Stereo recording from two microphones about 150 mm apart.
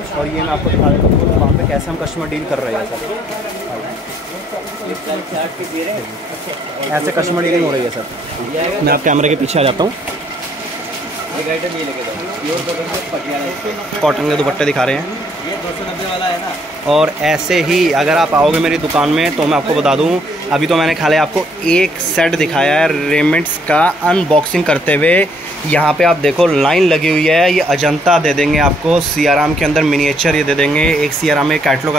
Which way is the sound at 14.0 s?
Centre (ahead or behind).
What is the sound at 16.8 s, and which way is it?
Speech, 5° right (ahead or behind).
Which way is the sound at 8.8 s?
65° right (ahead or behind).